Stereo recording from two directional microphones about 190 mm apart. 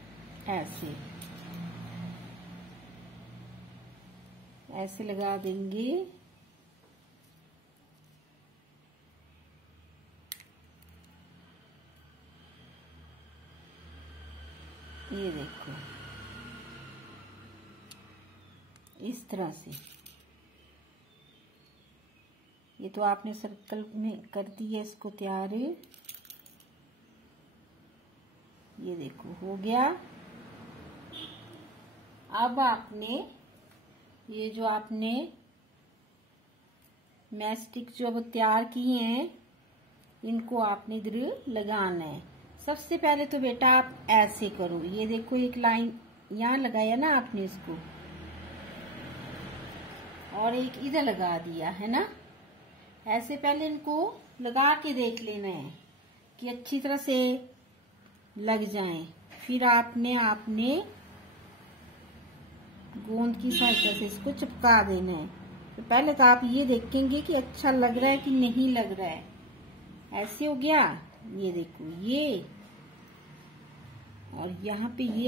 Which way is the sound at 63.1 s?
30° right (ahead or behind).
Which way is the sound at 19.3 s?
25° right (ahead or behind).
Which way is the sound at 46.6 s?
55° right (ahead or behind).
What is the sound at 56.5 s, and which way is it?
A woman's voice, 25° right (ahead or behind).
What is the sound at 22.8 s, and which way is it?
A woman's voice, 55° right (ahead or behind).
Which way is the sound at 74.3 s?
30° right (ahead or behind).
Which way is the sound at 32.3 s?
20° right (ahead or behind).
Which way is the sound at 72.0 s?
30° right (ahead or behind).